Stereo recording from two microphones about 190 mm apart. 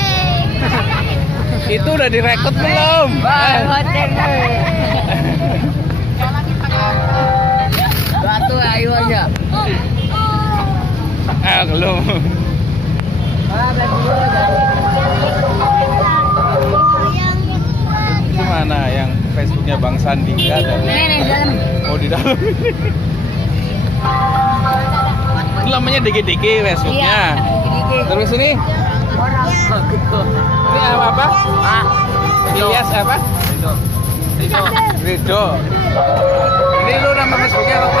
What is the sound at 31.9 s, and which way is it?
Music, 30° right (ahead or behind).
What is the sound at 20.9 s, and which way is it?
Speech, 50° left (ahead or behind).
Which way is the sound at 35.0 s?
15° left (ahead or behind).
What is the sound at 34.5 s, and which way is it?
Speech, 25° left (ahead or behind).